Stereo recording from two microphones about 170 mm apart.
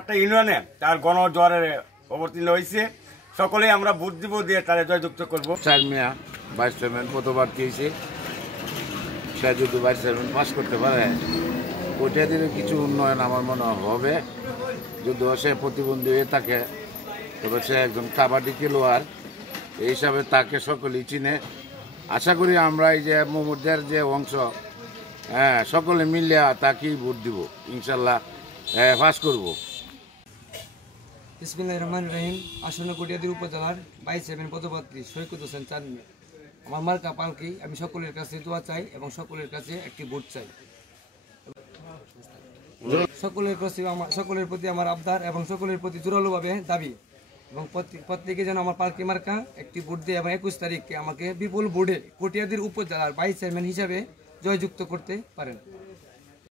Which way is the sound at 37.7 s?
65° right (ahead or behind).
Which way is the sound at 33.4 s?
65° right (ahead or behind).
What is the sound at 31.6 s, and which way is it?
Speech, 35° right (ahead or behind).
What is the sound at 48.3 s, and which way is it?
A man's voice, 65° right (ahead or behind).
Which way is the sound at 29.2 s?
35° right (ahead or behind).